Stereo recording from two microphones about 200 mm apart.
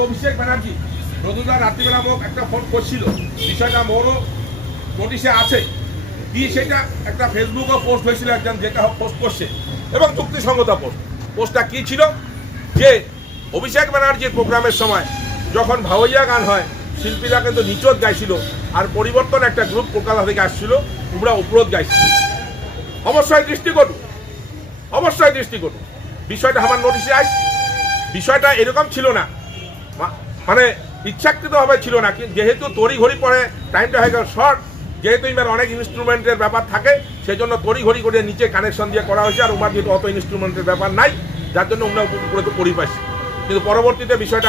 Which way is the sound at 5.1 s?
55° right (ahead or behind).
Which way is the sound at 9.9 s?
25° right (ahead or behind).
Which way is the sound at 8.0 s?
55° right (ahead or behind).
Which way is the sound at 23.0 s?
10° left (ahead or behind).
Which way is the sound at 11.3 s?
Centre (ahead or behind).